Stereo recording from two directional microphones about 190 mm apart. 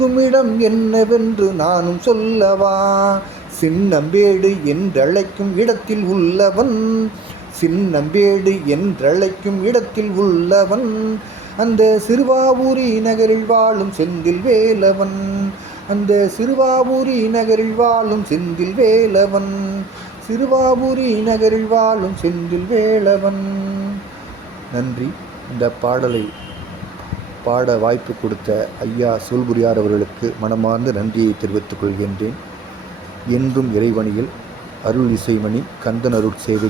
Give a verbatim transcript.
குமிடம் என்னவென்று நானும் சொல்லவா? சின்னம்பேடு என்றழைக்கும் இடத்தில் உள்ளவன், சின்னம்பேடு என்றழைக்கும் இடத்தில் உள்ளவன், அந்த சிறுவாவூரி நகரில் வாழும் செந்தில் வேலவன், அந்த சிறுவாவூரி நகரில் வாழும் செந்தில் வேலவன், சிறுவாவூரி நகரில் வாழும் செந்தில் வேலவன். நன்றி. இந்த பாடலை பாட வாய்ப்பு கொடுத்த ஐயா சூல்புரியார் அவர்களுக்கு மனமார்ந்த நன்றியை தெரிவித்துக் கொள்கின்றேன். என்றும் இறைவனியில் அருள் இசைமணி கந்தன் அருட்சேவை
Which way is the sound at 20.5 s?
35° right (ahead or behind).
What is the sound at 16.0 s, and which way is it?
Speech, 40° right (ahead or behind).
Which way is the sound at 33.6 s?
20° right (ahead or behind).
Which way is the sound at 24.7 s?
30° right (ahead or behind).